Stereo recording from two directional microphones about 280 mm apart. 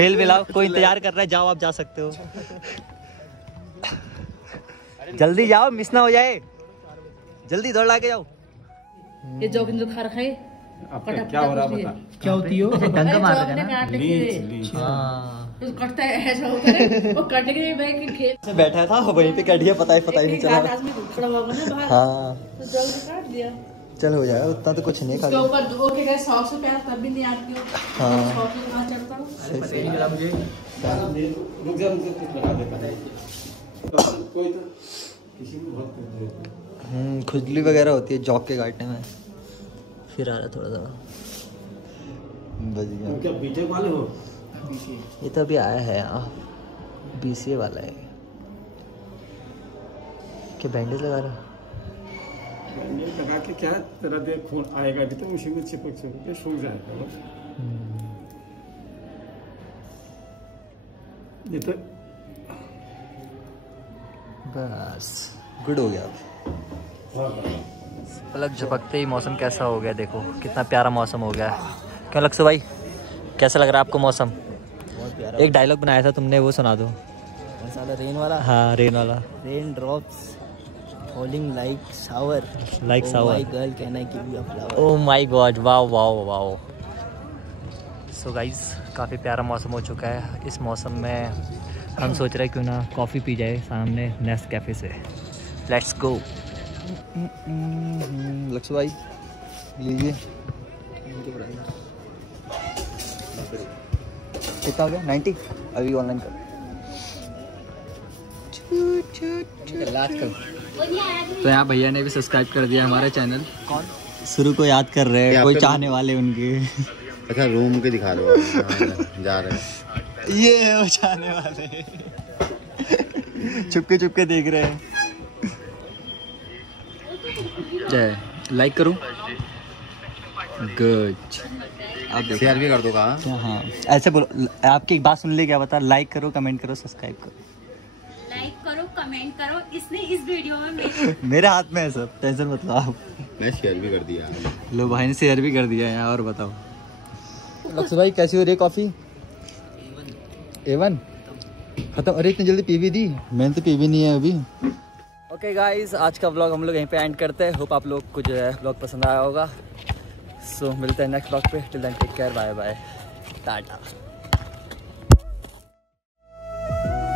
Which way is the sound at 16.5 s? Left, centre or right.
Centre.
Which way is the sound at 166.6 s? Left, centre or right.
Centre.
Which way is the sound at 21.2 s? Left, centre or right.
Centre.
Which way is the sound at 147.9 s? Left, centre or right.
Centre.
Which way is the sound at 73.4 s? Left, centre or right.
Centre.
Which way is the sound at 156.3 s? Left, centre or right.
Centre.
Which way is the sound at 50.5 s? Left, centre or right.
Centre.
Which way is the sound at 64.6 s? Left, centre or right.
Centre.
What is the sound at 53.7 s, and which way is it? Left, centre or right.
A man's voice, right.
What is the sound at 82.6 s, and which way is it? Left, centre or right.
A man's voice, right.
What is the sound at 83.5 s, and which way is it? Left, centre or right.
Speech, centre.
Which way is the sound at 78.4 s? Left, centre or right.
Right.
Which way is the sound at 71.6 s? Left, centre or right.
Centre.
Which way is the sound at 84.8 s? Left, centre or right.
Centre.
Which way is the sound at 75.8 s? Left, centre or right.
Right.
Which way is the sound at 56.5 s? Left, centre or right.
Right.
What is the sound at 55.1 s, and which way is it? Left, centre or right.
Speech, centre.